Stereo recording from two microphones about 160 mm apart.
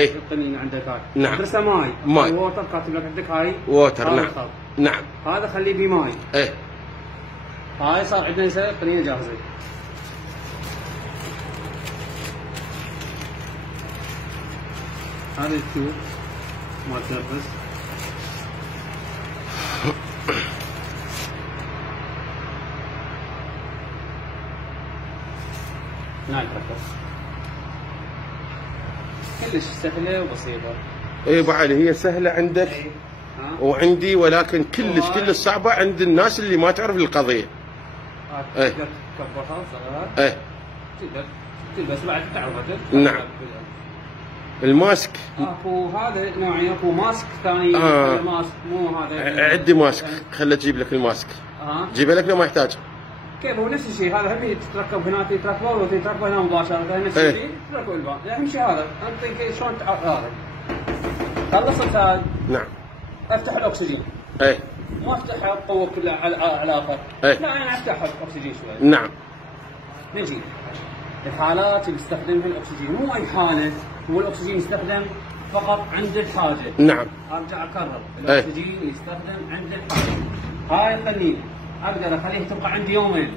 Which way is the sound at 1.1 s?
5° right (ahead or behind).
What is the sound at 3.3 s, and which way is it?
A man's voice, 15° right (ahead or behind).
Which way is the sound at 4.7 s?
5° right (ahead or behind).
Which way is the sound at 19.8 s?
Centre (ahead or behind).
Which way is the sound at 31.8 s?
15° left (ahead or behind).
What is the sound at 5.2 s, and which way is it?
A man's voice, 15° right (ahead or behind).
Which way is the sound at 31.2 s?
Centre (ahead or behind).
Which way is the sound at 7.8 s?
35° right (ahead or behind).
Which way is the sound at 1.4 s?
20° right (ahead or behind).